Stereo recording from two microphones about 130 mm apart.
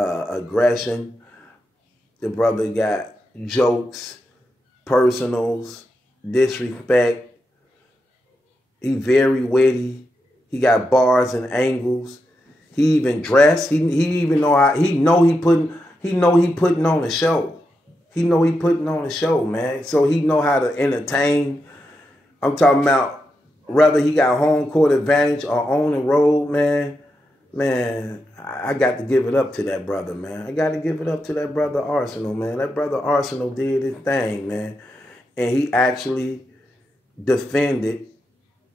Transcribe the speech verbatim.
uh, aggression. The brother got jokes, personals, disrespect. He very witty. He got bars and angles. He even dressed. He he even know how he know he putting he know he putting on a show. He know he putting on a show, man. So he know how to entertain. I'm talking about whether he got home court advantage or on the road, man. Man, I got to give it up to that brother, man. I got to give it up to that brother Arsenal, man. That brother Arsenal did his thing, man. And he actually defended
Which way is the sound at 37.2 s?
5° left (ahead or behind).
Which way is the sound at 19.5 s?
5° left (ahead or behind).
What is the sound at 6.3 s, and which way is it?
Speech, centre (ahead or behind).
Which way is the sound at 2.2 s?
20° left (ahead or behind).